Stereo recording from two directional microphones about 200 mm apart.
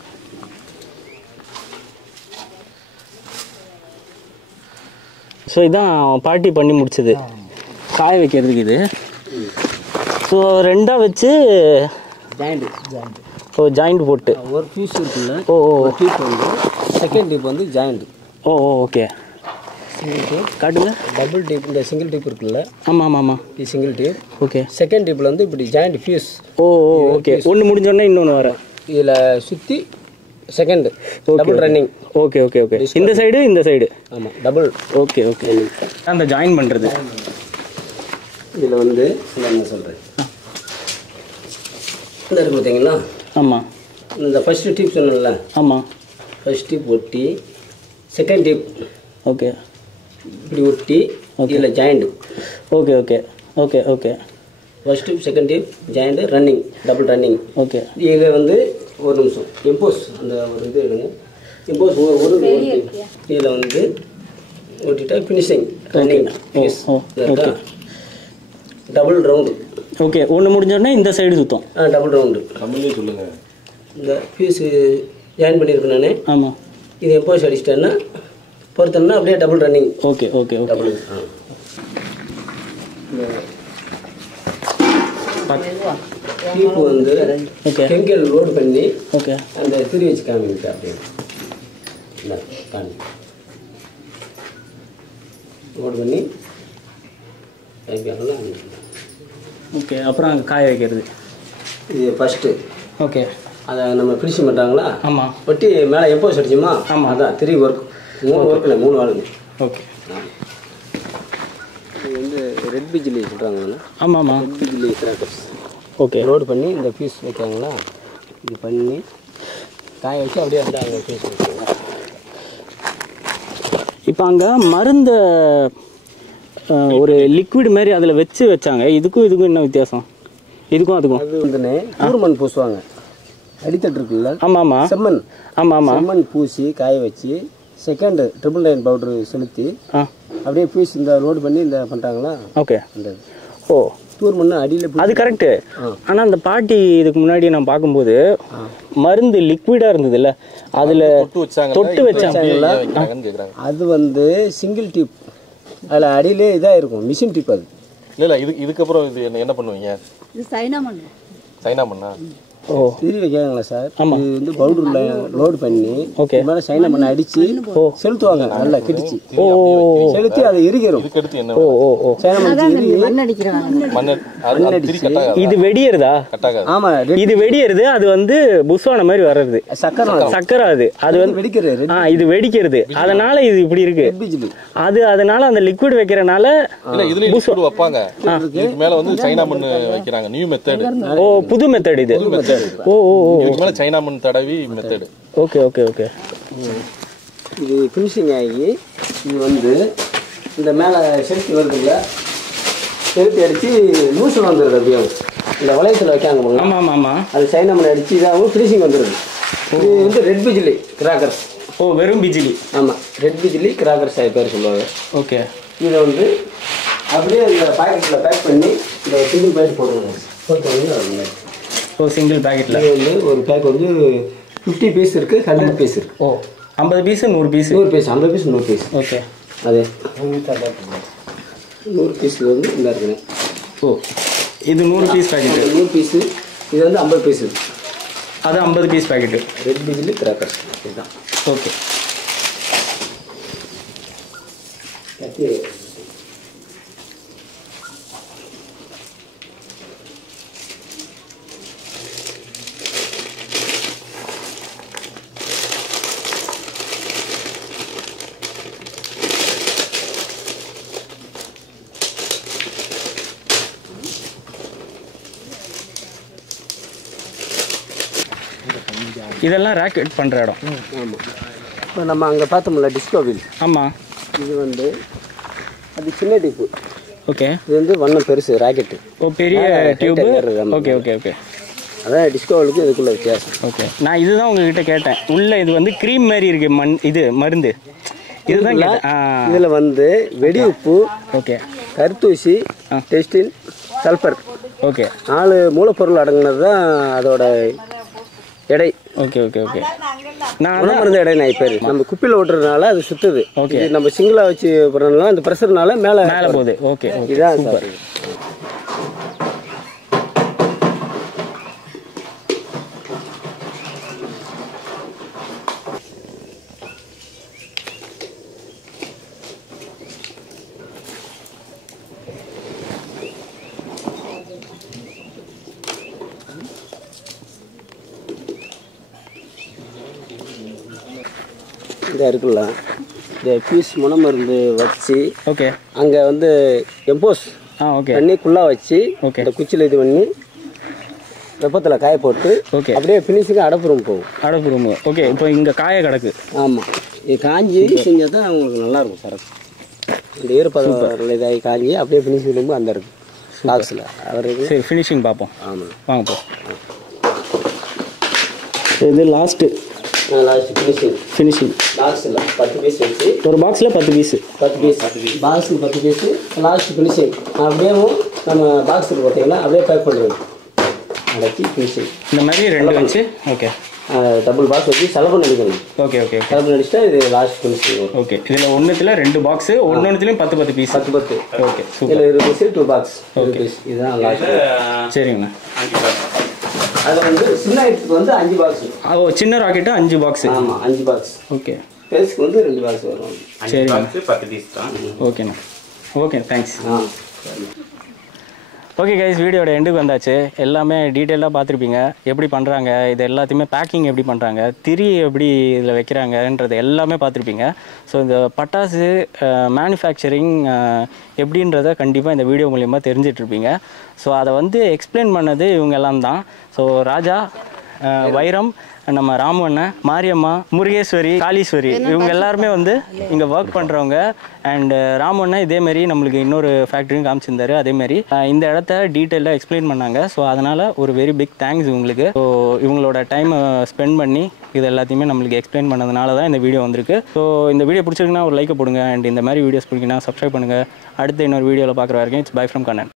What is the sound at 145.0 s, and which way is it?
Speech, 50° left (ahead or behind).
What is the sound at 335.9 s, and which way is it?
Speech, centre (ahead or behind).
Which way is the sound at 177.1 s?
35° left (ahead or behind).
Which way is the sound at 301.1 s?
Centre (ahead or behind).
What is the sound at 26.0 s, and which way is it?
Speech, 40° left (ahead or behind).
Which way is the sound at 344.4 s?
60° left (ahead or behind).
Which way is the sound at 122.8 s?
15° right (ahead or behind).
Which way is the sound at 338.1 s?
5° left (ahead or behind).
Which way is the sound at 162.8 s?
30° left (ahead or behind).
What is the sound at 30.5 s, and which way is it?
Speech, 25° left (ahead or behind).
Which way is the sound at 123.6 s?
30° right (ahead or behind).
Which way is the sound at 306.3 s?
60° left (ahead or behind).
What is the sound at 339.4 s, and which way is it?
Speech, centre (ahead or behind).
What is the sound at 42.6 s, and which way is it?
Speech, 45° left (ahead or behind).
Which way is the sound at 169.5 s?
45° left (ahead or behind).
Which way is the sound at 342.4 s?
65° left (ahead or behind).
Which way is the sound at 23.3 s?
40° left (ahead or behind).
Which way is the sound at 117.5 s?
25° left (ahead or behind).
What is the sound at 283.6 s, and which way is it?
Speech, 45° left (ahead or behind).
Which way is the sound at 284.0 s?
60° left (ahead or behind).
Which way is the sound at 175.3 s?
35° left (ahead or behind).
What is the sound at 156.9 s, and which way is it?
Speech, 10° left (ahead or behind).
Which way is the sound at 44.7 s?
40° left (ahead or behind).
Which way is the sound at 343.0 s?
15° left (ahead or behind).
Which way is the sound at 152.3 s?
15° left (ahead or behind).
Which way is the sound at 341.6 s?
10° left (ahead or behind).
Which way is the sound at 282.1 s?
Centre (ahead or behind).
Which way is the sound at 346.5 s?
25° left (ahead or behind).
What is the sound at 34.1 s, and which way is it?
Speech, 30° left (ahead or behind).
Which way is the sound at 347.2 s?
50° left (ahead or behind).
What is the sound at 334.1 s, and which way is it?
Speech, 55° right (ahead or behind).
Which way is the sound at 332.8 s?
60° right (ahead or behind).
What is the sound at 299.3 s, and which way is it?
Speech, 65° left (ahead or behind).